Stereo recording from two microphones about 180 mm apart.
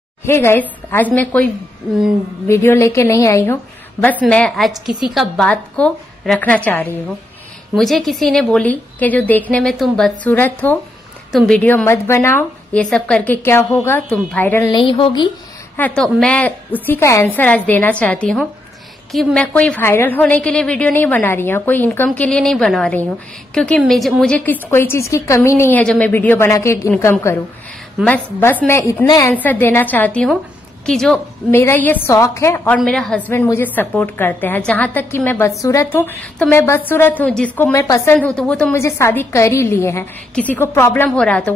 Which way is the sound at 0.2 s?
15° left (ahead or behind).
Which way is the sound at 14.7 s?
30° left (ahead or behind).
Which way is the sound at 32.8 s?
Centre (ahead or behind).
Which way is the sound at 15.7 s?
5° left (ahead or behind).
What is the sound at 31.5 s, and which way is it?
A woman's voice, 15° left (ahead or behind).